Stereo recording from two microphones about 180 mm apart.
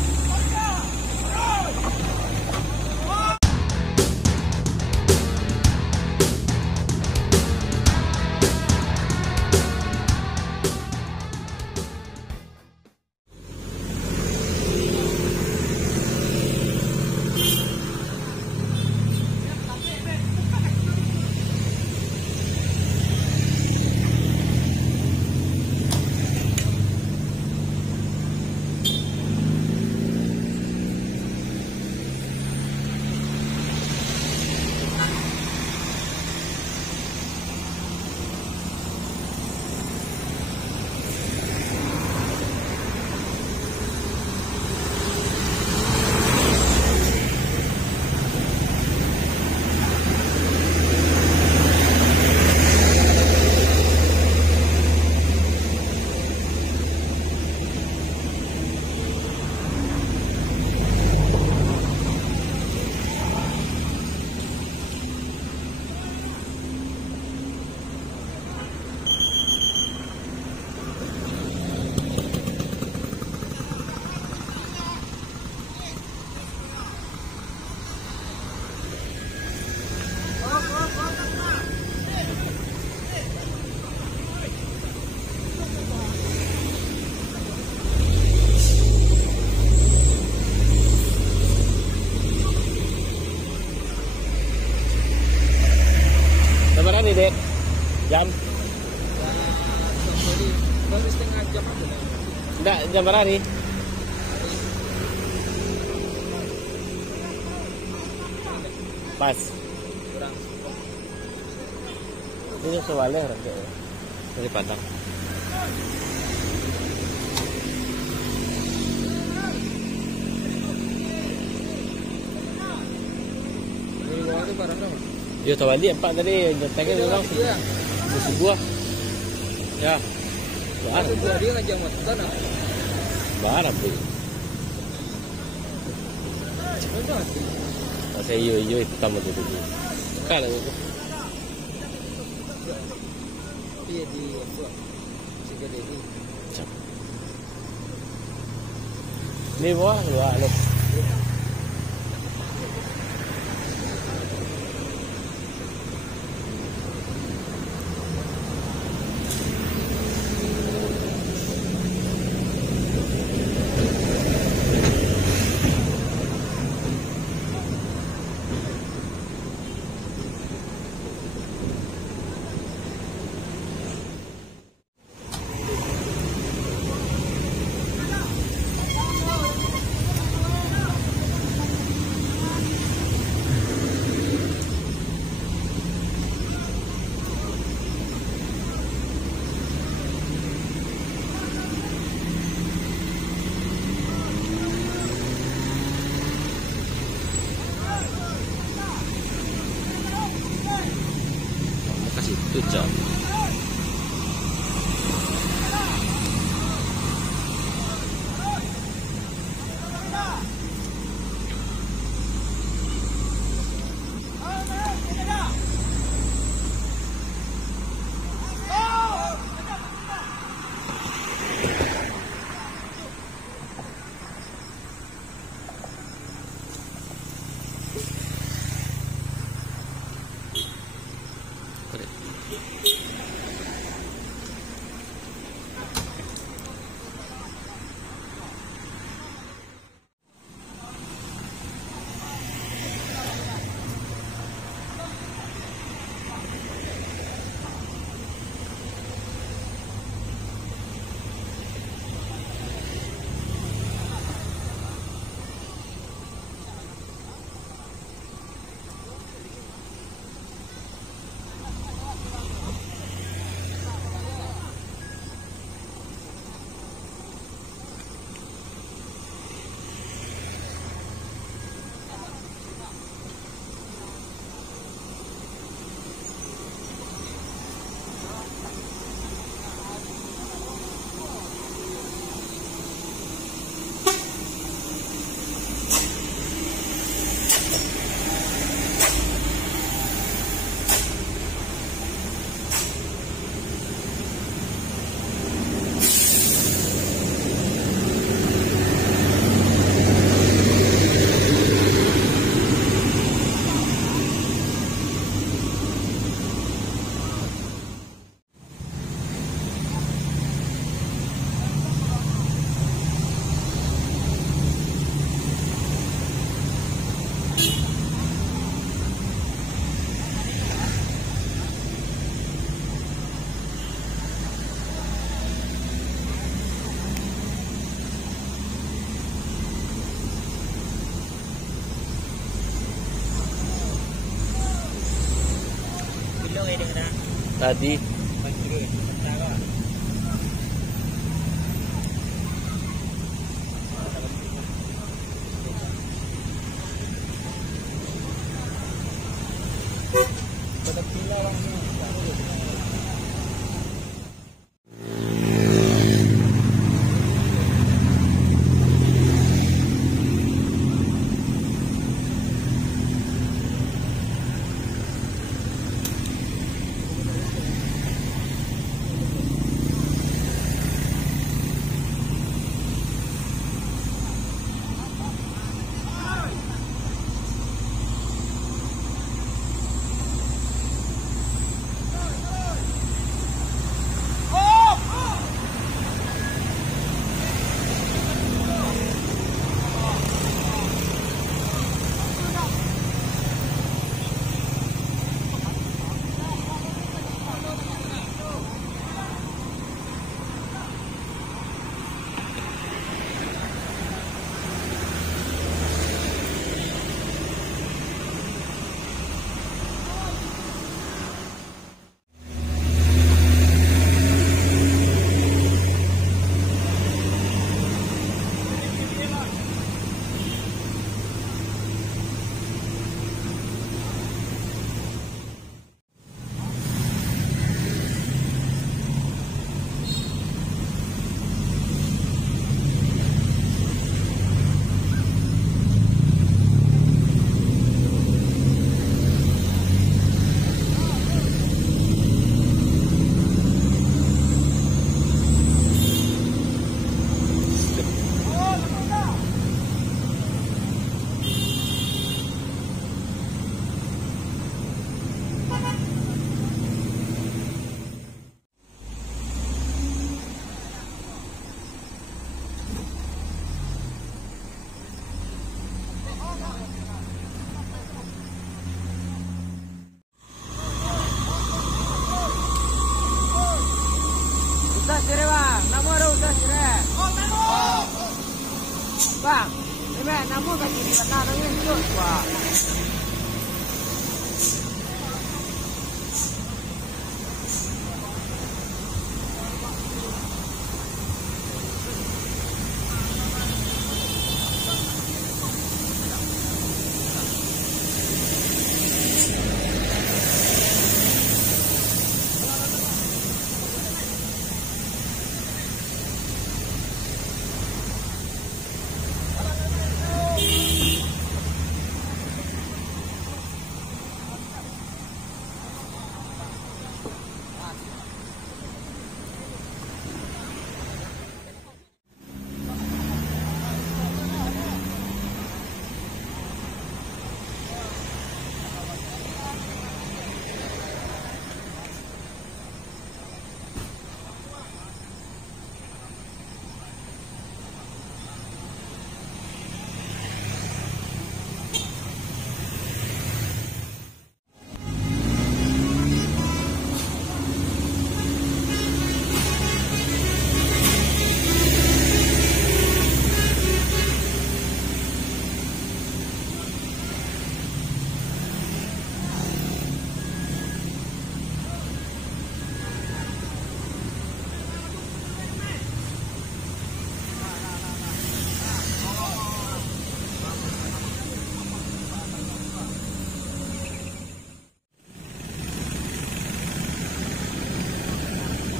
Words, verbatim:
Nih Dek, jam? Baru setengah jam aja. Enggak, jam berapa nih? Pas. Kurang. Ini soalnya harga dari Padang. Ini bawahnya barang apa? Yo tawali empat tadi nyeteknya orang sebuah ya baru dua dia ngajak mas sana baru beli saya iyo iyo itu tamu tu tu kalau dia di apa segede ini ni bawah luar lo Good job. Tadi Bang, ini namun kasih di mana nangin tuh, wah.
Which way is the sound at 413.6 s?
60° right (ahead or behind).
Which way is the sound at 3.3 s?
Centre (ahead or behind).